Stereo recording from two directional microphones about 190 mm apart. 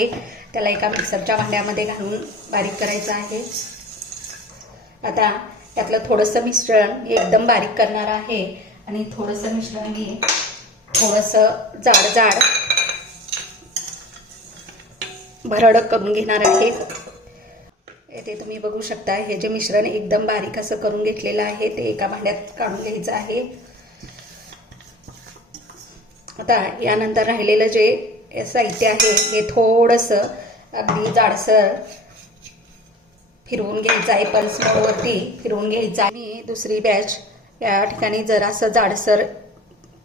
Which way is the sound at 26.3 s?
50° right (ahead or behind).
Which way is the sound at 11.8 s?
45° right (ahead or behind).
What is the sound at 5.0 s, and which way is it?
A woman's voice, 50° right (ahead or behind).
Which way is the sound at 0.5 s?
50° right (ahead or behind).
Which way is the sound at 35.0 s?
50° right (ahead or behind).